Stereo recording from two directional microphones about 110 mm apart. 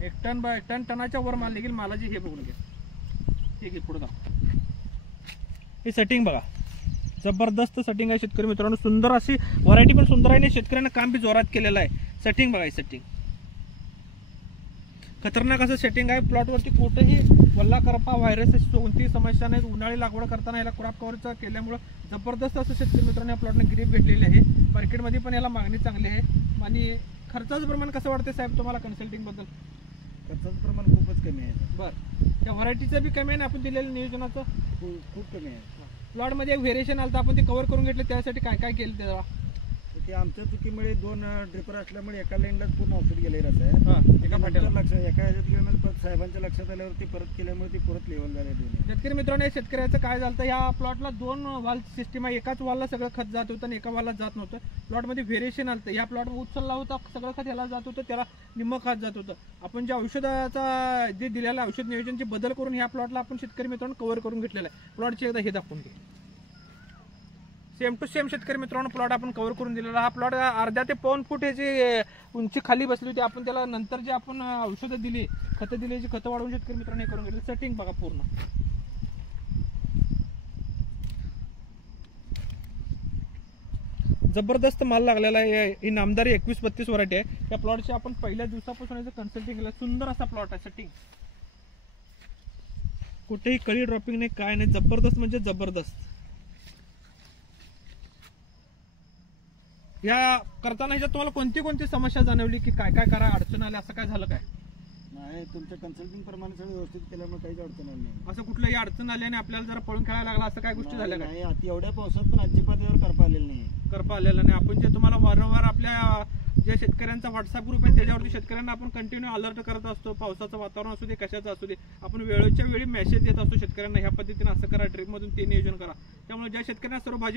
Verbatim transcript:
एक ton ton टनाच्या वर माल निघेल. मालाची हे बघून घ्या. ठीक आहे पुढे जा. हे सेटिंग बघा, जबरदस्त सेटिंग आहे शेतकरी मित्रांनो. सुंदर अशी व्हरायटी पण सुंदर आहे आणि शेतकऱ्यांना काम बी जोरात केलेलं आहे. सेटिंग बघा, सेटिंग खतरनाक असं सेटिंग आहे. प्लॉटवरती कुठेही वल्ला करपा व्हायरस कोणतीही समस्या नाही. उन्हाळी लागवड करताना याला क्रॉप कव्हरचा केल्यामुळे जबरदस्त असं शेतकरी मित्रांनो या प्लॉटने ग्रीप भेटलेली आहे. मार्केटमध्ये पण याला मागणी चांगली आहे. आणि खर्चाचं प्रमाण कसं वाटतं साहेब तुम्हाला कन्सल्टिंग बद्दल? खर्चाचं प्रमाण खूपच कमी आहे. बरं, त्या व्हरायटीचं बी कमी आहे ना आपण दिलेलं नियोजनाचं खूप कमी आहे. प्लॉटमध्ये एक व्हेरिएशन आलं तर आपण ते कव्हर करून घेतलं, त्यासाठी काय काय केलं तेव्हा? ते आमच्या चुकीमुळे दोन ड्रिपर असल्यामुळे एका लाईनला पूर्ण औषध गेले राहत आहे. एका फाट्याला लक्ष एका ह्याच्यात परत साहेबांच्या लक्षात आल्यावरती परत केल्यामुळे ती परत लेवल झाले. शेतकरी मित्रांनो शेतकऱ्याचं काय झालं, या प्लॉटला दोन वाल सिस्टीम आहे. एकाच वालला सगळं खत जात होतं आणि एका वालला जात नव्हतं. प्लॉटमध्ये व्हेरिएशन आलं तर या प्लॉट उचलला होता सगळं खत याला जात होतं, त्याला निम्म खत जात होतं. आपण जे औषधाचा जे दिलेलं औषध नियोजनचे बदल करून ह्या प्लॉटला आपण शेतकरी मित्रांनो कव्हर करून घेतलेलं आहे. प्लॉटची एकदा हे दाखवून घे. सेम टू सेम शेतकरी मित्रांनो प्लॉट आपण कव्हर करून दिलेला. हा प्लॉट अर्ध्या ते पाऊण फूट ह्याची उंची खाली बसली होती. आपण त्याला नंतर जे आपण औषधं दिली, खतं दिली, जी खतं वाढवून शेतकरी मित्रांनो हे करून घेतलं. सेटिंग बघा पूर्ण. जबरदस्त माल लागलेला आहे. ही नामदारी एकवीस बत्तीस व्हरायटी आहे. त्या प्लॉटची आपण पहिल्या दिवसापासून याचं कन्सल्टिंग केलं. सुंदर असा प्लॉट आहे. सेटिंग कुठेही कळी ड्रॉपिंग नाही, काय नाही. जबरदस्त म्हणजे जबरदस्त. या करताना ह्याच्यात तुम्हाला कोणती कोणती समस्या जाणवली की काय काय करा अडचण आली, असं काय झालं काय? नाही, तुमच्या कन्सल्टिंग प्रमाणे सगळं व्यवस्थित केल्यामुळे काहीच अडचण आली नाही. असं कुठलंही अडचण आली आणि आपल्याला जरा पळून खेळायला लागला असं काय गोष्टी झाल्या काय? नाही, एवढ्या पावसात पण अजिबात यावर करपा आलेलं नाही. करपा आलेला नाही. आपण जे तुम्हाला वारंवार आपल्या जे शेतकऱ्यांचा व्हॉट्सअप ग्रुप आहे त्याच्यावरती शेतकऱ्यांना आपण कंटिन्यू अलर्ट करत असतो. पावसाचं वातावरण असू दे, कशाचं असू दे, आपण वेळेच्या वेळी मेसेज देत असतो शेतकऱ्यांना ह्या पद्धतीने असं करा, ड्रीपमधून ते नियोजन करा. त्यामुळे ज्या शेतकऱ्यांना सर्व भाजी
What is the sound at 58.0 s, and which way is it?
Speech, 40° left (ahead or behind).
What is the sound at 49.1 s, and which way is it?
Speech, 40° left (ahead or behind).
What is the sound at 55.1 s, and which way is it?
Speech, 35° left (ahead or behind).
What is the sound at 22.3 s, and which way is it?
Speech, 35° left (ahead or behind).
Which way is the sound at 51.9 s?
25° left (ahead or behind).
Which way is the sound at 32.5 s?
45° left (ahead or behind).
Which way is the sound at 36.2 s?
45° left (ahead or behind).